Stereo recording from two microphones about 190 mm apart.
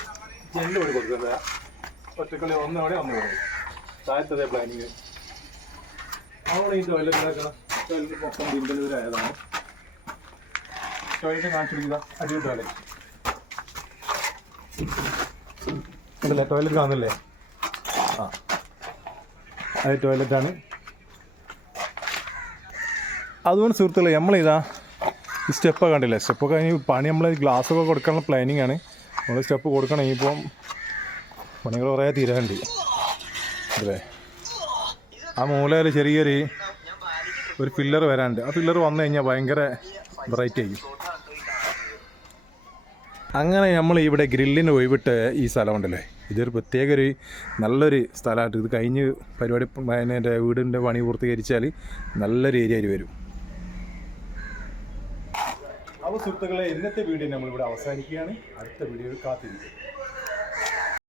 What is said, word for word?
രണ്ട് മണി കൊടുക്കുന്നത് ഒറ്റക്കളി ഒന്ന് മണി ഒന്ന് മണി താഴത്തെ പ്ലാനിങ് അവിടെ ഈ ടോയ്ലറ്റ് കിടക്കണം ടോയ്ലറ്റ് മൊത്തം ബിൽഡിനായതാണ് ടോയ്ലറ്റ് കാണിച്ചു കൊടുക്കുക അടിയിൽ ടോയ്ലറ്റ് ഉണ്ടല്ലേ ടോയ്ലറ്റ് കാണുന്നില്ലേ ആ അത് ടോയ്ലറ്റാണ് അതുകൊണ്ട് സുഹൃത്തുക്കളെ നമ്മളിതാ ഈ സ്റ്റെപ്പൊക്കെ കണ്ടില്ലേ സ്റ്റെപ്പൊക്കെ കഴിഞ്ഞ് പണി നമ്മൾ ഗ്ലാസ്സൊക്കെ കൊടുക്കാനുള്ള പ്ലാനിങ് ആണ് നമ്മൾ സ്റ്റെപ്പ് കൊടുക്കണം ഇനിയിപ്പം പണികൾ കുറേ തീരാനുണ്ട് അല്ലേ ആ മൂലയിൽ ചെറിയൊരു ഒരു ഫില്ലർ വരാനുണ്ട് ആ ഫില്ലർ വന്നു കഴിഞ്ഞാൽ ഭയങ്കര ബ്രൈറ്റ് ആയിരിക്കും അങ്ങനെ നമ്മൾ ഇവിടെ ഗ്രില്ലിന് ഒഴിവിട്ട് ഈ സ്ഥലമുണ്ടല്ലേ ഇതൊരു പ്രത്യേക ഒരു നല്ലൊരു സ്ഥലമായിട്ട് ഇത് കഴിഞ്ഞ് പരിപാടി അതിൻ്റെ വീടിൻ്റെ പണി പൂർത്തീകരിച്ചാൽ നല്ലൊരു ഏരിയയിൽ വരും. അപ്പോൾ സുഹൃത്തുക്കളെ ഇന്നത്തെ വീഡിയോ നമ്മളിവിടെ അവസാനിക്കുകയാണ്. അടുത്ത വീഡിയോയിൽ കാത്തിരിക്കും.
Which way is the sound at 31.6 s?
5° right (ahead or behind).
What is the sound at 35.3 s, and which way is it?
A man's voice, 5° right (ahead or behind).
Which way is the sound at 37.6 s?
Centre (ahead or behind).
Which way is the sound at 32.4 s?
60° right (ahead or behind).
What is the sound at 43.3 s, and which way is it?
Speech, centre (ahead or behind).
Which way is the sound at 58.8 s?
5° left (ahead or behind).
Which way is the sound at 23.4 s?
5° right (ahead or behind).